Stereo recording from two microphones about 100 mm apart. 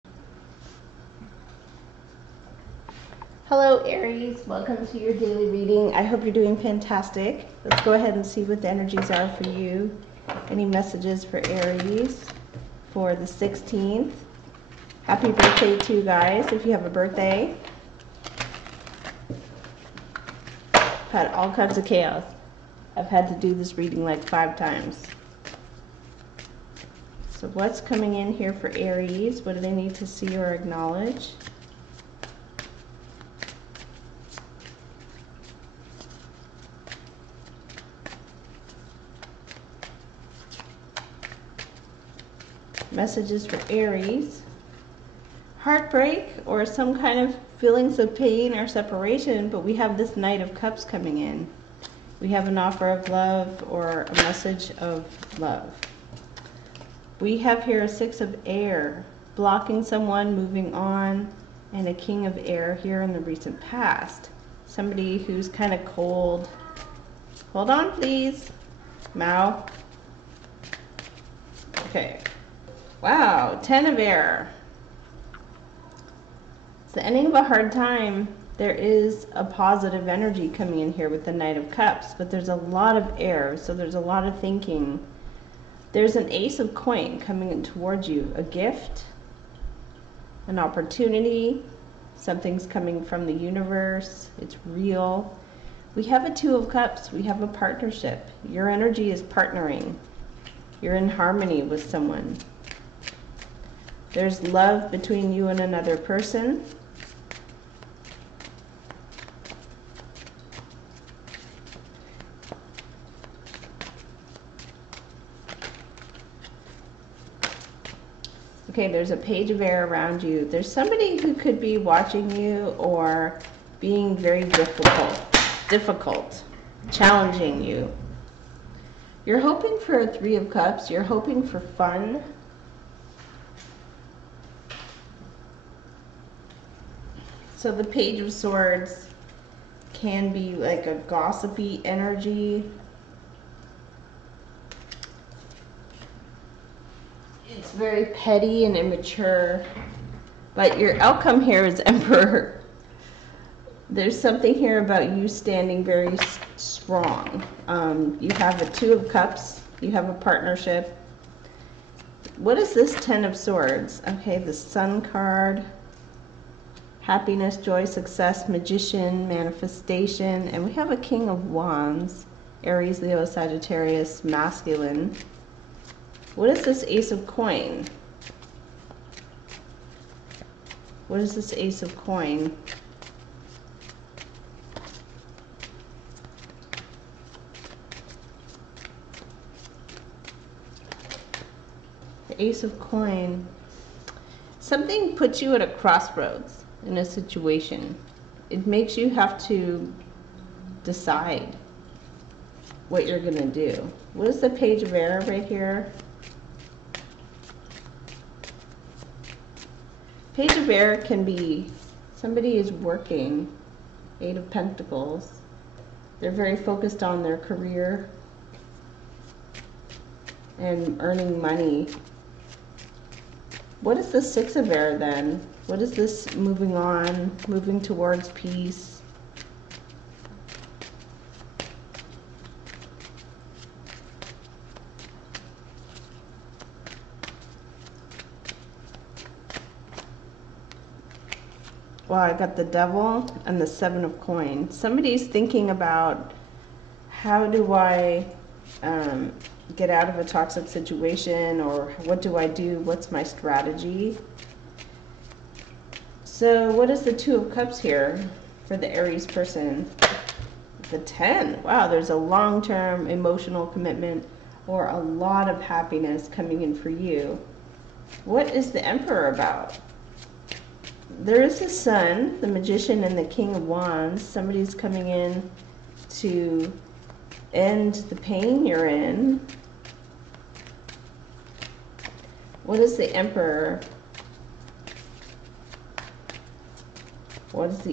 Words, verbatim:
Hello Aries, welcome to your daily reading. I hope you're doing fantastic. Let's go ahead and see what the energies are for you. Any messages for Aries for the sixteenth. Happy birthday to you guys if you have a birthday. Had all kinds of chaos. I've had to do this reading like five times. So what's coming in here for Aries? What do they need to see or acknowledge? Messages for Aries. Heartbreak or some kind of feelings of pain or separation, but we have this Knight of Cups coming in. We have an offer of love or a message of love. We have here a Six of Air, blocking someone, moving on, and a King of Air here in the recent past. Somebody who's kind of cold. Hold on, please. Mao. Okay. Wow, Ten of Air. It's the ending of a hard time. There is a positive energy coming in here with the Knight of Cups, but there's a lot of air, so there's a lot of thinking. There's an Ace of Coin coming in towards you, a gift, an opportunity, something's coming from the universe, it's real. We have a Two of Cups, we have a partnership. Your energy is partnering. You're in harmony with someone. There's love between you and another person. Okay, there's a Page of Air around you. There's somebody who could be watching you or being very difficult, difficult, challenging you. You're hoping for a Three of Cups. You're hoping for fun. So the Page of Swords can be like a gossipy energy. It's very petty and immature. But your outcome here is Emperor. There's something here about you standing very strong. Um, you have a Two of Cups. You have a partnership. What is this Ten of Swords? Okay, the Sun card. Happiness, joy, success, magician, manifestation, and we have a King of Wands, Aries, Leo, Sagittarius, masculine. What is this Ace of Coin? What is this Ace of Coin? The Ace of Coin. Something puts you at a crossroads in a situation. It makes you have to decide what you're gonna do. What is the Page of Air right here? Page of Air can be somebody is working. Eight of Pentacles. They're very focused on their career and earning money. What is the Six of Air then? What is this moving on, moving towards peace? Well, I got the Devil and the Seven of Coins. Somebody's thinking about how do I um, get out of a toxic situation, or what do I do? What's my strategy? So what is the Two of Cups here for the Aries person? The Ten. Wow, there's a long-term emotional commitment or a lot of happiness coming in for you. What is the Emperor about? There is the Sun, the Magician, and the King of Wands. Somebody's coming in to end the pain you're in. What is the Emperor? What is the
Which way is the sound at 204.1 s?
35° right (ahead or behind).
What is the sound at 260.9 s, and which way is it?
A woman's voice, 45° right (ahead or behind).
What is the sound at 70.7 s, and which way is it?
Finger snapping, 20° right (ahead or behind).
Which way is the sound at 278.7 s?
50° right (ahead or behind).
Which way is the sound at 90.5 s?
55° right (ahead or behind).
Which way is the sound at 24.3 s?
55° right (ahead or behind).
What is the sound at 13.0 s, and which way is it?
A woman's voice, 45° right (ahead or behind).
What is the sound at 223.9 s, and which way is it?
A woman's voice, 35° right (ahead or behind).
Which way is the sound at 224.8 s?
55° right (ahead or behind).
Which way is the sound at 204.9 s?
60° right (ahead or behind).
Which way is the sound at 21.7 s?
55° right (ahead or behind).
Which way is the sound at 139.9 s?
50° right (ahead or behind).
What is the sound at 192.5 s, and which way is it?
A woman's voice, 45° right (ahead or behind).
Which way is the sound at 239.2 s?
15° right (ahead or behind).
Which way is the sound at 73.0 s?
40° right (ahead or behind).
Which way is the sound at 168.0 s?
35° right (ahead or behind).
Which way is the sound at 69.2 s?
50° right (ahead or behind).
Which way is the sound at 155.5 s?
45° right (ahead or behind).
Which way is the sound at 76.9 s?
40° right (ahead or behind).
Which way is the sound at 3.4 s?
45° right (ahead or behind).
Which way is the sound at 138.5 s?
55° right (ahead or behind).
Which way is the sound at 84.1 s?
50° right (ahead or behind).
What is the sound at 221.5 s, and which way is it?
Speech, 20° right (ahead or behind).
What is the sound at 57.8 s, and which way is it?
A woman's voice, 35° right (ahead or behind).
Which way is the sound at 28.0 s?
55° right (ahead or behind).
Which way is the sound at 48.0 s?
40° right (ahead or behind).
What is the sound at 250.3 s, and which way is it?
A woman's voice, 55° right (ahead or behind).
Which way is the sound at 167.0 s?
45° right (ahead or behind).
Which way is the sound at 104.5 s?
40° right (ahead or behind).